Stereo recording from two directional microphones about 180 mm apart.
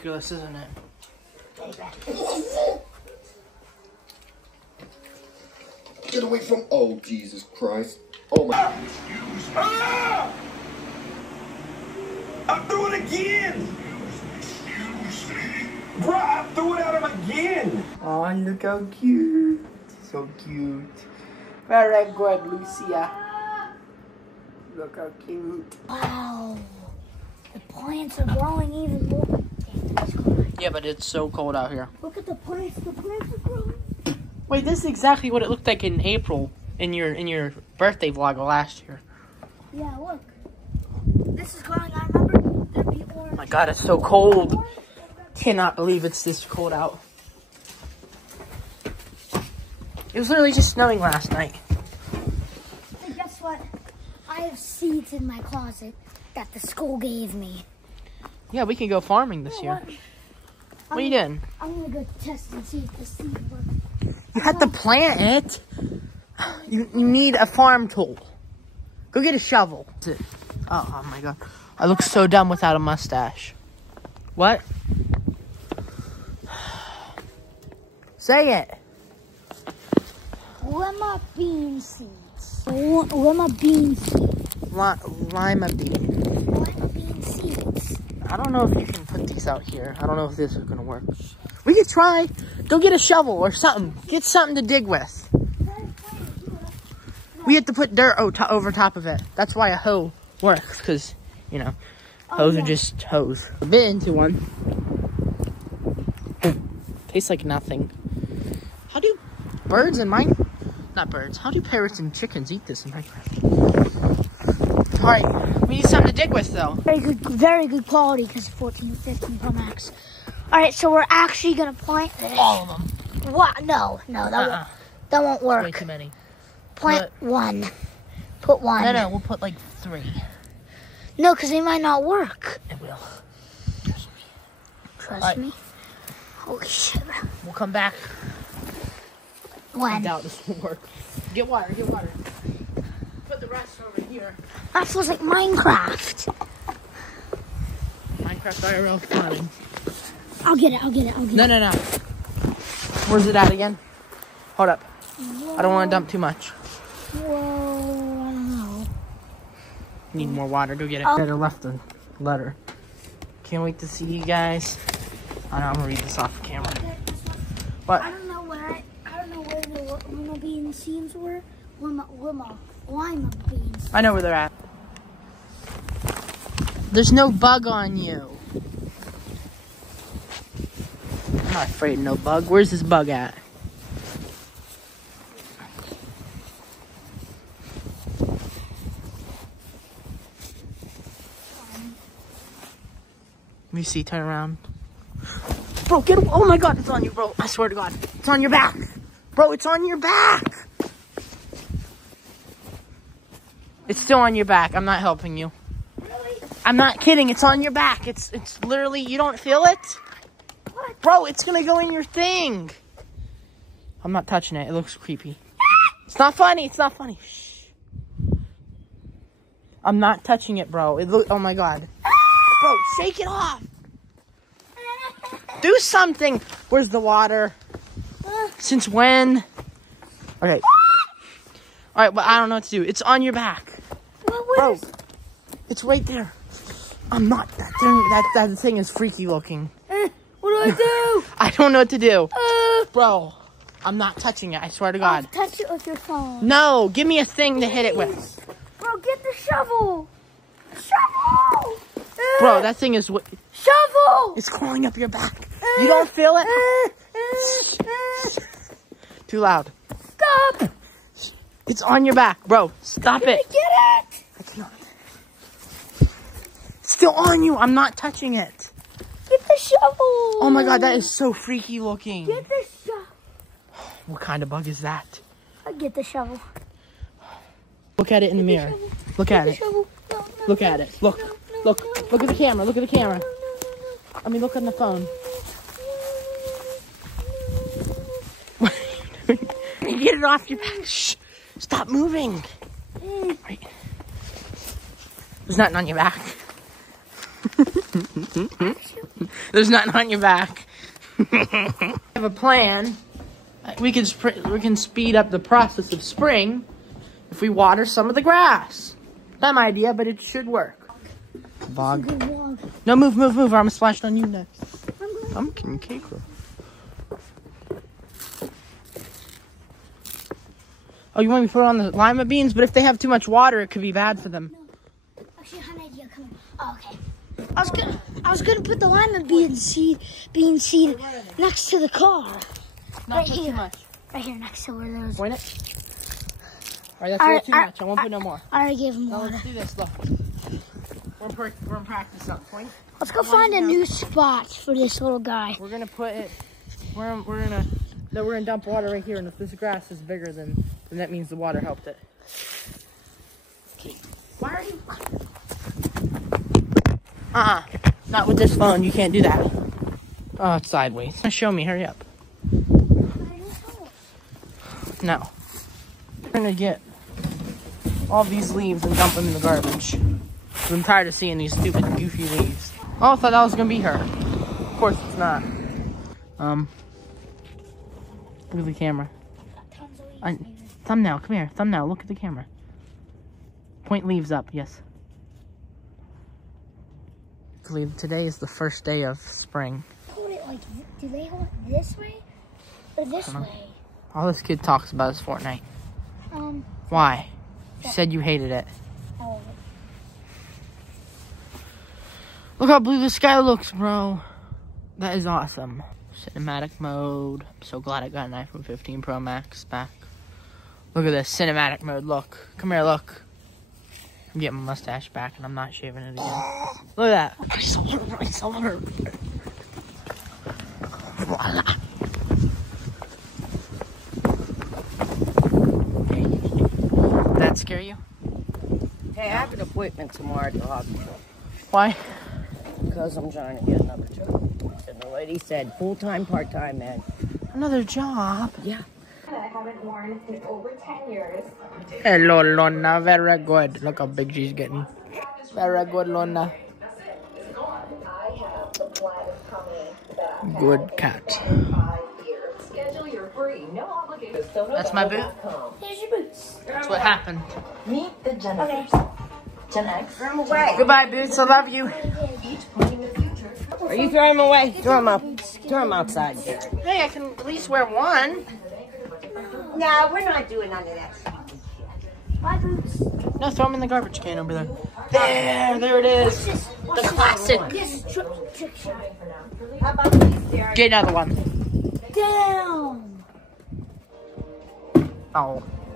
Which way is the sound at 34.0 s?
25° left (ahead or behind).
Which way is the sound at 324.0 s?
10° right (ahead or behind).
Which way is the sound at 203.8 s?
5° left (ahead or behind).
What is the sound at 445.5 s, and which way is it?
A man's voice, 20° left (ahead or behind).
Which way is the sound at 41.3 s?
Centre (ahead or behind).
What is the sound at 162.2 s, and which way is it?
Speech, 10° left (ahead or behind).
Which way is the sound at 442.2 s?
15° left (ahead or behind).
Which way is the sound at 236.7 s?
25° right (ahead or behind).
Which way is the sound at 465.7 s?
25° left (ahead or behind).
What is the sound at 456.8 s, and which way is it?
A woman's voice, centre (ahead or behind).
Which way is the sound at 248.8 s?
10° left (ahead or behind).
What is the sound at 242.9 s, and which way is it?
Speech, 25° right (ahead or behind).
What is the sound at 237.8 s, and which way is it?
Speech, 15° right (ahead or behind).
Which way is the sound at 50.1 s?
15° left (ahead or behind).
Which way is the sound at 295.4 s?
10° left (ahead or behind).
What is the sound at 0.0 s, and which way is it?
Speech, 10° right (ahead or behind).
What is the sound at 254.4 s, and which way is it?
Speech, 15° right (ahead or behind).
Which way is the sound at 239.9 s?
5° left (ahead or behind).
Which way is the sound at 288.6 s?
Centre (ahead or behind).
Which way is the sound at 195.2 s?
15° left (ahead or behind).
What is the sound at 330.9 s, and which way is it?
Speech, 35° left (ahead or behind).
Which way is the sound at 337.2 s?
15° left (ahead or behind).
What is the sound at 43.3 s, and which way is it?
Speech, centre (ahead or behind).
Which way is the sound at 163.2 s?
10° left (ahead or behind).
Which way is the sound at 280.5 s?
35° left (ahead or behind).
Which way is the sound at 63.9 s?
15° left (ahead or behind).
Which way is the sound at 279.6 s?
25° right (ahead or behind).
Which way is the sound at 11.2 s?
Centre (ahead or behind).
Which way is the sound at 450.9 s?
65° left (ahead or behind).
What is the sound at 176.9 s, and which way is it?
Speech, 20° left (ahead or behind).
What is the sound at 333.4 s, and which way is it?
A woman's voice, centre (ahead or behind).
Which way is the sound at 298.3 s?
5° left (ahead or behind).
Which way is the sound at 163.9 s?
10° left (ahead or behind).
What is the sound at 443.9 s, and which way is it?
Speech, 35° left (ahead or behind).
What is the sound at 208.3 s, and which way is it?
Speech, 5° left (ahead or behind).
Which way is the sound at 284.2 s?
20° left (ahead or behind).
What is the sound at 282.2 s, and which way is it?
Speech, 30° left (ahead or behind).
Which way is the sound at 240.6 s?
10° right (ahead or behind).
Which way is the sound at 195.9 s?
10° right (ahead or behind).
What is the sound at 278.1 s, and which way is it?
Speech, 40° right (ahead or behind).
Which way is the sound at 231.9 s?
Centre (ahead or behind).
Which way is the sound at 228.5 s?
Centre (ahead or behind).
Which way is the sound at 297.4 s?
15° right (ahead or behind).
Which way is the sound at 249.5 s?
5° left (ahead or behind).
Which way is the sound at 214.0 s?
10° right (ahead or behind).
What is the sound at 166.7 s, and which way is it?
Vehicle, 30° left (ahead or behind).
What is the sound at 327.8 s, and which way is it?
Speech, 30° left (ahead or behind).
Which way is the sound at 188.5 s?
40° right (ahead or behind).